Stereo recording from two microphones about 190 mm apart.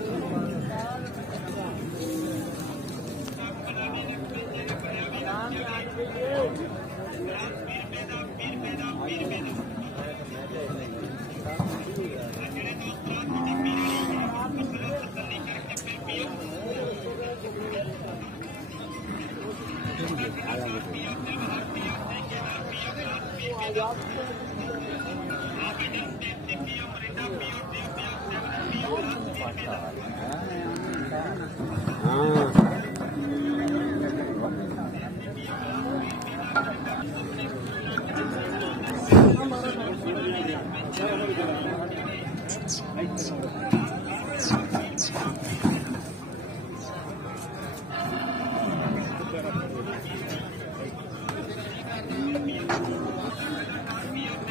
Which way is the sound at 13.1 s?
40° right (ahead or behind).